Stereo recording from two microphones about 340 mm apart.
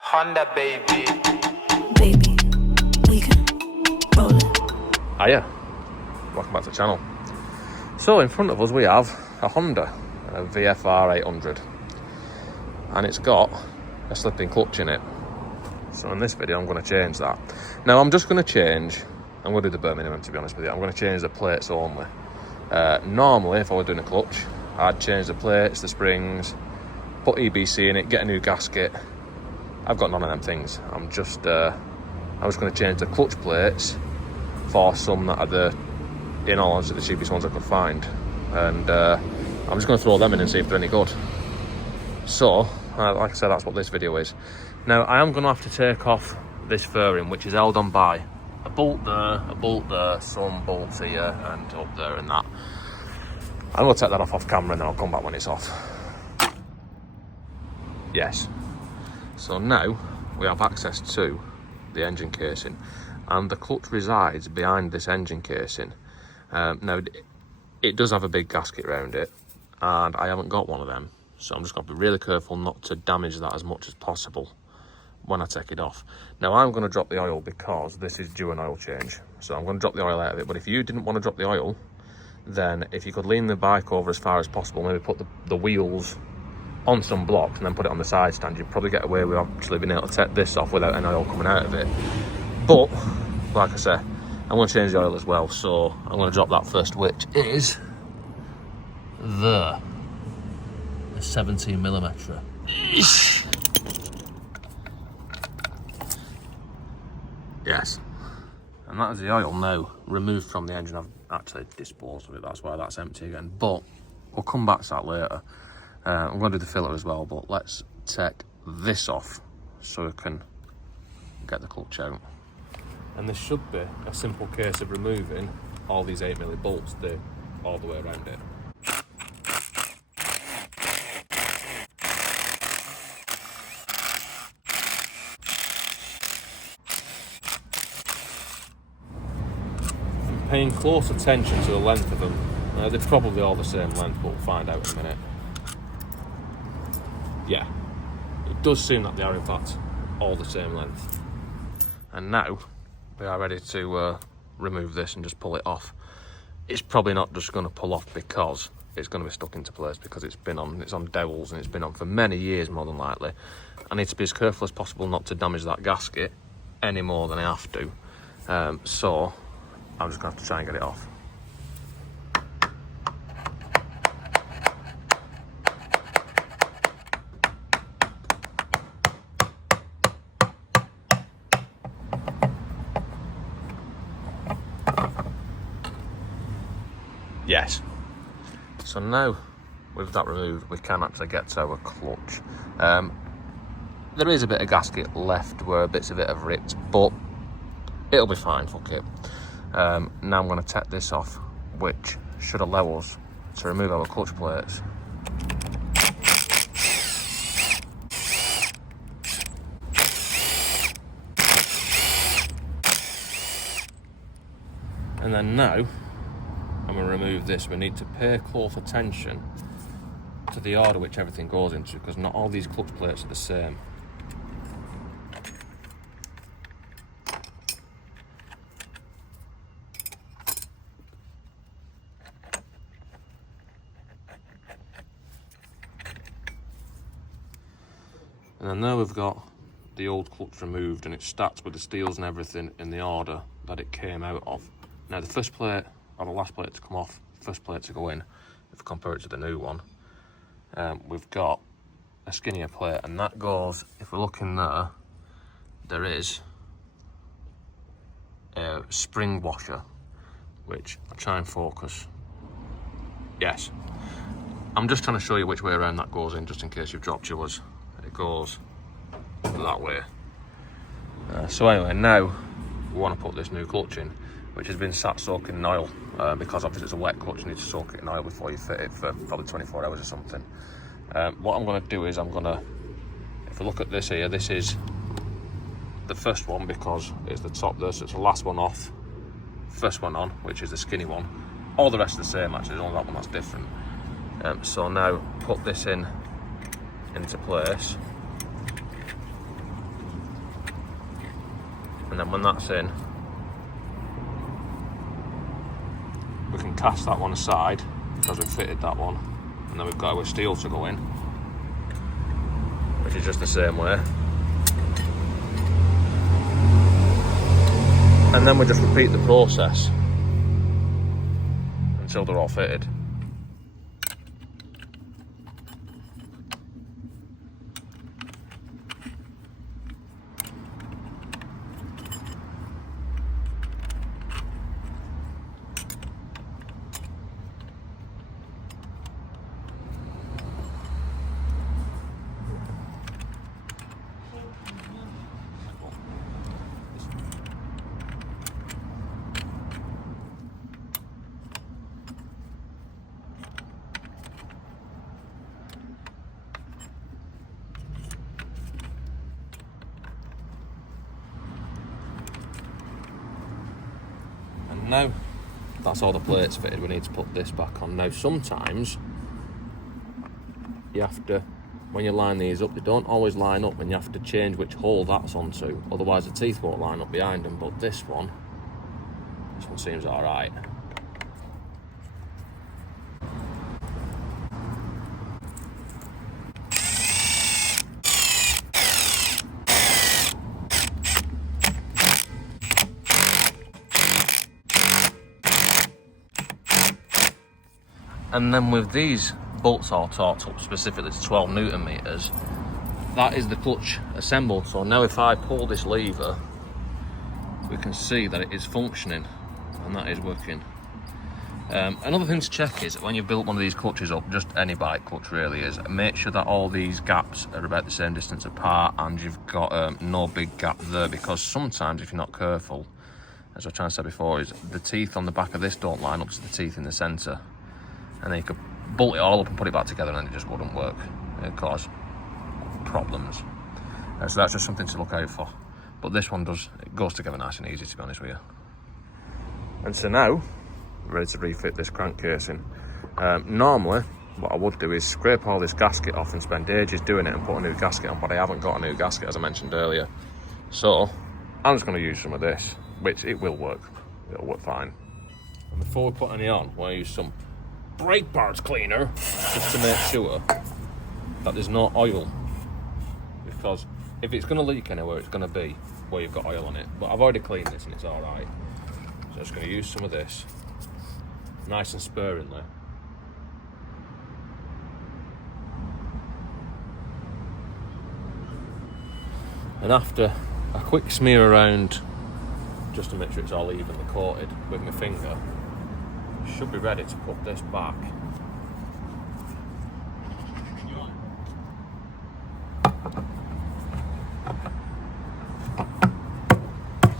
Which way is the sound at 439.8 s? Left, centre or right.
Centre.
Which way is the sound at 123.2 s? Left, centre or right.
Centre.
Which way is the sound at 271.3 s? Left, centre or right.
Centre.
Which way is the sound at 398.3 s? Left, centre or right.
Centre.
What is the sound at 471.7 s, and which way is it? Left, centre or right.
Speech, right.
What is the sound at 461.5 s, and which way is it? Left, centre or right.
Speech, centre.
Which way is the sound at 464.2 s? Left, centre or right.
Right.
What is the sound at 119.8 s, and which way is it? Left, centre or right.
Speech, centre.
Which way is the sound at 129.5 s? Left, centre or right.
Centre.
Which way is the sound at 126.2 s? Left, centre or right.
Centre.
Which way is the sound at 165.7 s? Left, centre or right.
Centre.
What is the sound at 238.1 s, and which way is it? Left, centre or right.
Speech, centre.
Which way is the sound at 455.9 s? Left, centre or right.
Right.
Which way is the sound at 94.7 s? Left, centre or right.
Centre.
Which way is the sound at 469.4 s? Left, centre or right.
Right.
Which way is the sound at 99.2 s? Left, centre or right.
Centre.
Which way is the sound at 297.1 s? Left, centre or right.
Centre.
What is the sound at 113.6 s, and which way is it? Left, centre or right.
Speech, centre.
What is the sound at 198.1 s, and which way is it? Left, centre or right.
Speech, centre.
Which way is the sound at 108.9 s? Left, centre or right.
Centre.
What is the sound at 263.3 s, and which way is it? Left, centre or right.
Speech, centre.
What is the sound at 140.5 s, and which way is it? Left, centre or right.
Speech, centre.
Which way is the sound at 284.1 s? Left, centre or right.
Centre.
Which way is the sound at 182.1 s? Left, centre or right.
Centre.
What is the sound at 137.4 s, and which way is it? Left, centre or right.
Camera, centre.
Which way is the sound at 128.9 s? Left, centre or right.
Centre.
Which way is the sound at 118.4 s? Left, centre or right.
Centre.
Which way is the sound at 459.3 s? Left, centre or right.
Centre.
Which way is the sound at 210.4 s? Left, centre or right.
Right.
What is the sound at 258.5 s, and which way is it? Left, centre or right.
Speech, centre.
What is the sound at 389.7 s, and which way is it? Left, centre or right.
Ratchet, right.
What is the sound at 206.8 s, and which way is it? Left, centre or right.
Drill, centre.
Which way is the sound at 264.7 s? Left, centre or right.
Centre.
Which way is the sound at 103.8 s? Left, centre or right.
Centre.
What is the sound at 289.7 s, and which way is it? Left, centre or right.
Speech, centre.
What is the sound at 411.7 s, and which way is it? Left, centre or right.
Speech, centre.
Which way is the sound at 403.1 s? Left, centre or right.
Centre.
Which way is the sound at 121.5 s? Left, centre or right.
Centre.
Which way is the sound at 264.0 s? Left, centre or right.
Centre.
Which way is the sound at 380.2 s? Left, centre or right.
Right.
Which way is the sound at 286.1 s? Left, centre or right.
Centre.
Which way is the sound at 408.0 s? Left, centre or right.
Centre.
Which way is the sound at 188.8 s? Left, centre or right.
Centre.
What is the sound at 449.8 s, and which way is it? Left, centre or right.
Speech, centre.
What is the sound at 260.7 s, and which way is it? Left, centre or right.
Speech, centre.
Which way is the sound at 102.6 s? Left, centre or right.
Centre.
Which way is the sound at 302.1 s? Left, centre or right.
Centre.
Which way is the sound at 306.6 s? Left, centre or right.
Centre.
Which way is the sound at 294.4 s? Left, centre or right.
Centre.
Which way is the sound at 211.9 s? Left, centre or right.
Centre.